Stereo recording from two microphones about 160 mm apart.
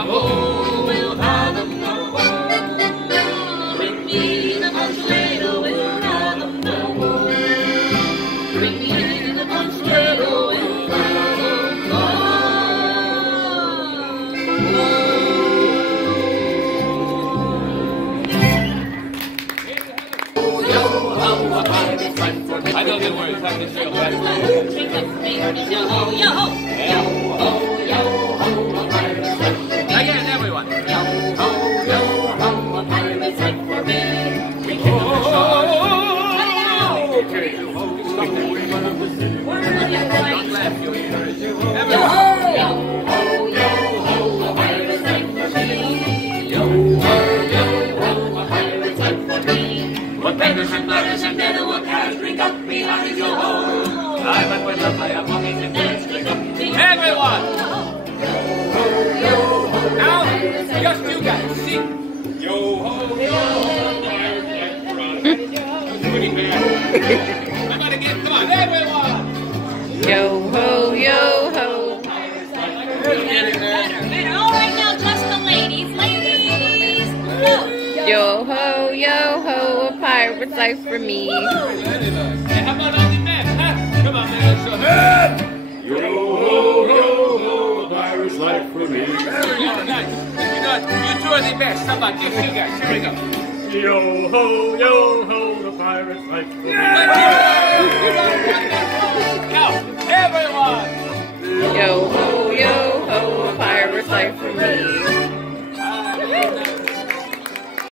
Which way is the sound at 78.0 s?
10° left (ahead or behind).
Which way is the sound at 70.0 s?
10° left (ahead or behind).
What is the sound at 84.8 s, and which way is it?
Music, 25° left (ahead or behind).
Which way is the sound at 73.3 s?
Centre (ahead or behind).